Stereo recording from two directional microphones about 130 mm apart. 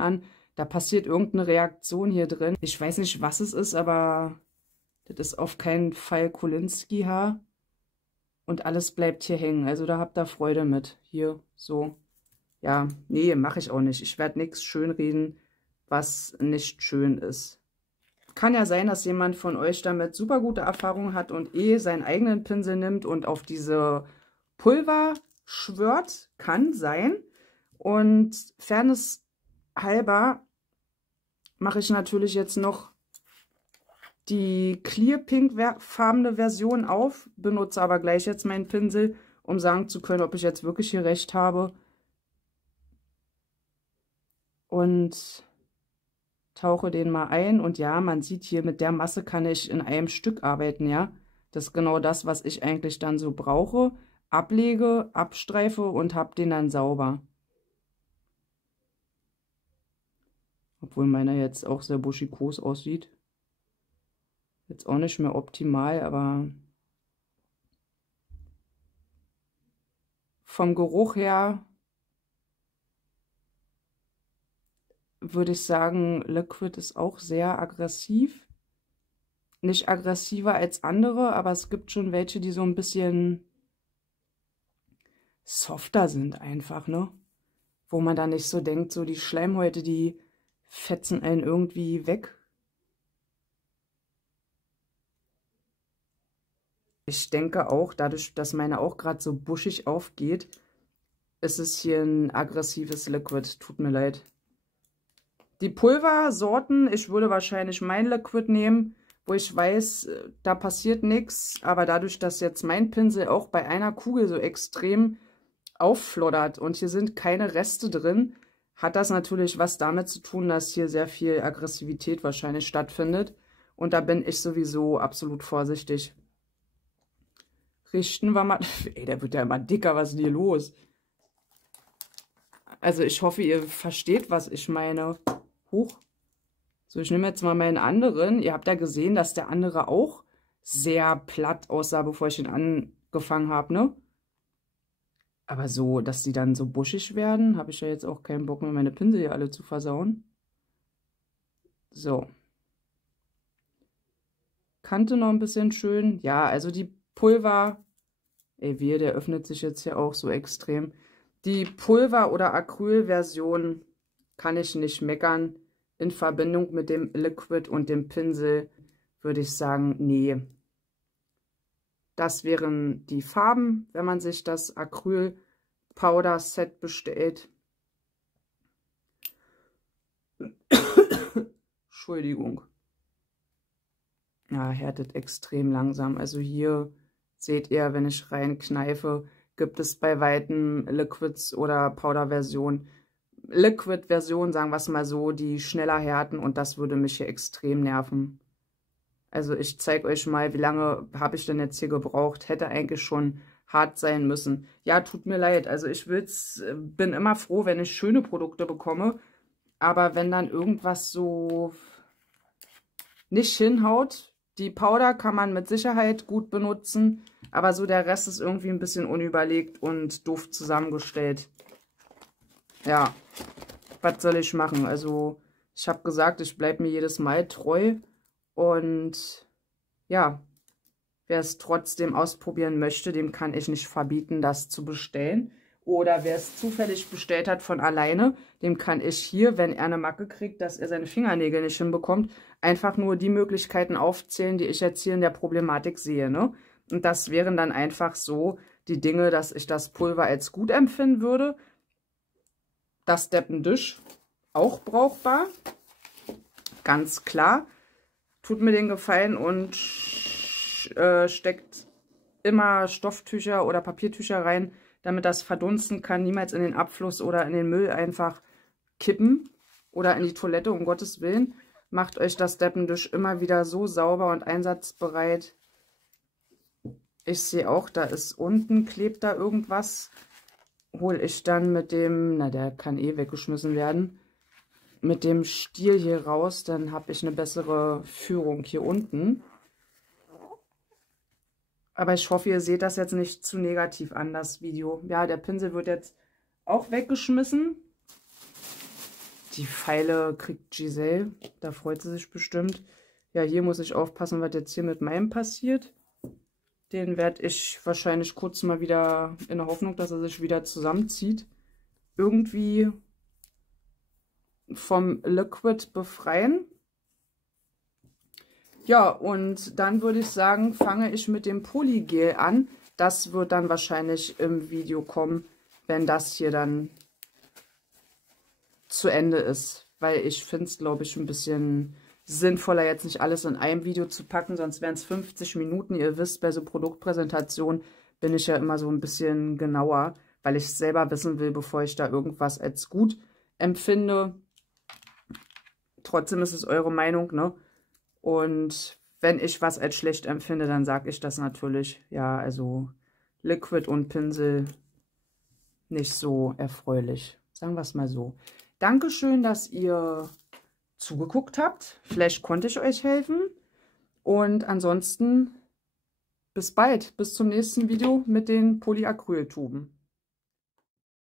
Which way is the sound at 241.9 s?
35° left (ahead or behind).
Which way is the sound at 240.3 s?
10° right (ahead or behind).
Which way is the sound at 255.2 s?
35° left (ahead or behind).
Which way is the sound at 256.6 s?
25° left (ahead or behind).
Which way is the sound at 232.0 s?
25° left (ahead or behind).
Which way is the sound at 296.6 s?
5° right (ahead or behind).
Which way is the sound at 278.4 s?
25° left (ahead or behind).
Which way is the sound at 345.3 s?
40° left (ahead or behind).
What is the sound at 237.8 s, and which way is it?
Speech, 25° left (ahead or behind).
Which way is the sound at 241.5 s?
20° left (ahead or behind).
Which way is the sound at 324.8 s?
35° left (ahead or behind).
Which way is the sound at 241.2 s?
10° left (ahead or behind).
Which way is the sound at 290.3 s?
10° left (ahead or behind).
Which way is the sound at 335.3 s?
20° left (ahead or behind).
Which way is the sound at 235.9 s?
15° right (ahead or behind).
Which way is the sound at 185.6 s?
25° left (ahead or behind).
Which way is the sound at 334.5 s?
Centre (ahead or behind).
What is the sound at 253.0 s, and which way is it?
Speech, 35° left (ahead or behind).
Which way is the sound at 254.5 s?
35° left (ahead or behind).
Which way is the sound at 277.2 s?
30° left (ahead or behind).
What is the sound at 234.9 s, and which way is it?
Speech, 5° left (ahead or behind).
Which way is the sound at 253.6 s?
50° left (ahead or behind).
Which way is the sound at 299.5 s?
10° left (ahead or behind).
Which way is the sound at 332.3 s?
20° left (ahead or behind).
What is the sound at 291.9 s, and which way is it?
Speech, 35° left (ahead or behind).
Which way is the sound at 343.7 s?
40° left (ahead or behind).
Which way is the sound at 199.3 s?
25° left (ahead or behind).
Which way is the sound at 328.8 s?
30° left (ahead or behind).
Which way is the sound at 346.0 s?
20° left (ahead or behind).